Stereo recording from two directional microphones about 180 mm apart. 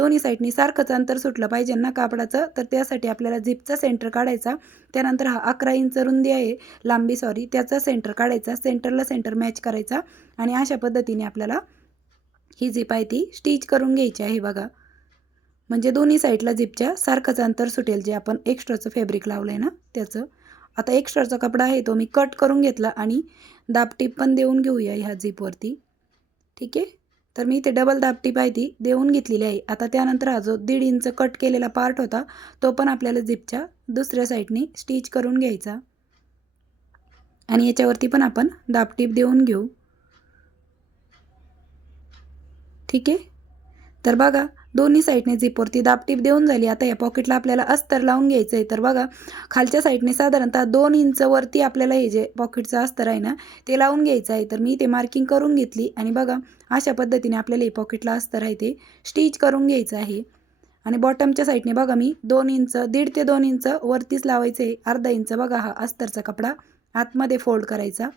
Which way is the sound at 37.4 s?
20° right (ahead or behind).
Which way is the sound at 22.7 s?
20° right (ahead or behind).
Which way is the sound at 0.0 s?
20° right (ahead or behind).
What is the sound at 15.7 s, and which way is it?
A woman's voice, 20° right (ahead or behind).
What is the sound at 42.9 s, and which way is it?
Speech, 20° right (ahead or behind).